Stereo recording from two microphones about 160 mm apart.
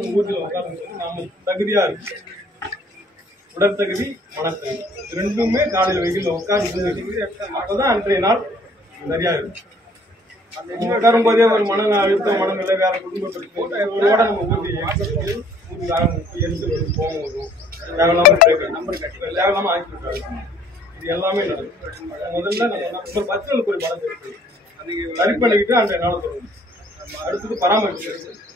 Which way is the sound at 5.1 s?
15° right (ahead or behind).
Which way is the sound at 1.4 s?
20° right (ahead or behind).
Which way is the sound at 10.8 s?
20° right (ahead or behind).